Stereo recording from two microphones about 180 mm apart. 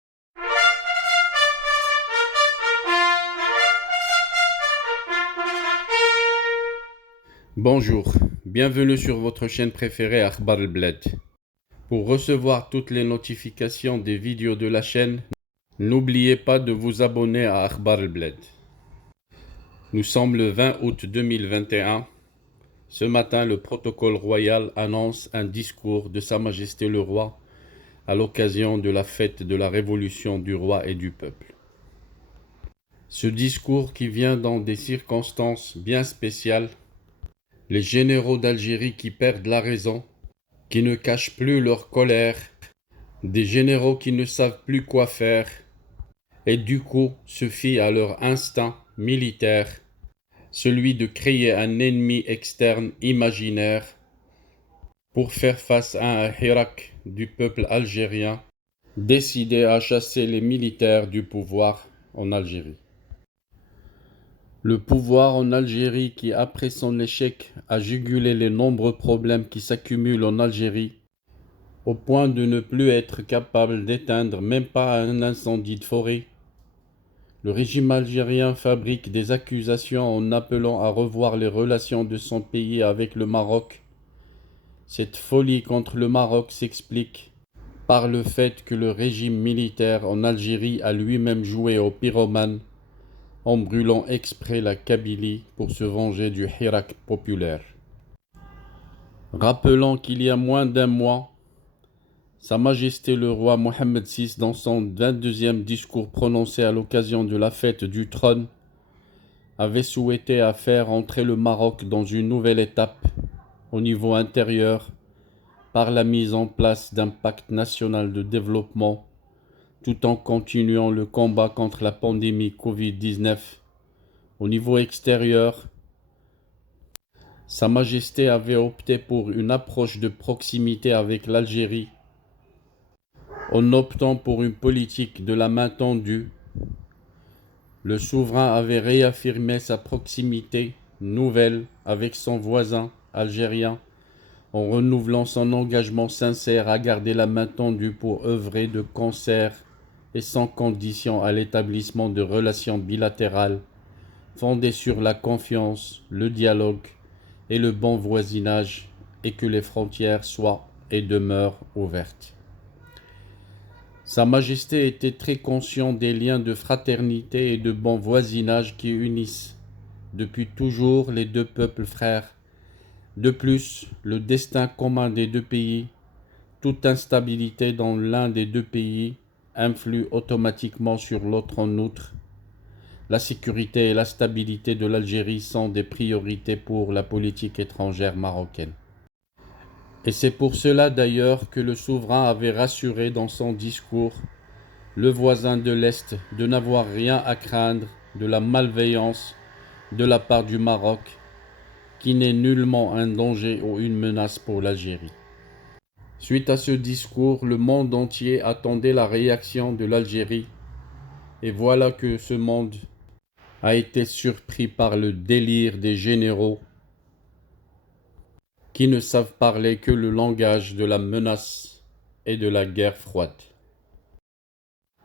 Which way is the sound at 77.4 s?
45° left (ahead or behind).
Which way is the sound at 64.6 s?
50° left (ahead or behind).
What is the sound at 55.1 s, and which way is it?
Speech, 50° left (ahead or behind).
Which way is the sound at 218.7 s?
45° left (ahead or behind).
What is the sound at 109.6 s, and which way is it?
Speech, 40° left (ahead or behind).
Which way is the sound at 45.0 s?
45° left (ahead or behind).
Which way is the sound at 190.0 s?
45° left (ahead or behind).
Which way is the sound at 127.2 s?
45° left (ahead or behind).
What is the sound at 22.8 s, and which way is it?
Speech, 50° left (ahead or behind).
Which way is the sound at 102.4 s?
45° left (ahead or behind).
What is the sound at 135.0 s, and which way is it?
Speech, 45° left (ahead or behind).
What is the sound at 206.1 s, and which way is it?
Speech, 50° left (ahead or behind).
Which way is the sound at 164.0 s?
45° left (ahead or behind).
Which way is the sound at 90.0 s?
45° left (ahead or behind).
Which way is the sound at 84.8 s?
45° left (ahead or behind).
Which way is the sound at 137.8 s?
45° left (ahead or behind).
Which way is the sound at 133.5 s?
45° left (ahead or behind).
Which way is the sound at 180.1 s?
40° left (ahead or behind).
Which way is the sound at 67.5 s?
50° left (ahead or behind).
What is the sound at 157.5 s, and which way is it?
Speech, 45° left (ahead or behind).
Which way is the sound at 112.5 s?
45° left (ahead or behind).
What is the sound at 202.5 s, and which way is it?
Speech, 50° left (ahead or behind).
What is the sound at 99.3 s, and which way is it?
Speech, 50° left (ahead or behind).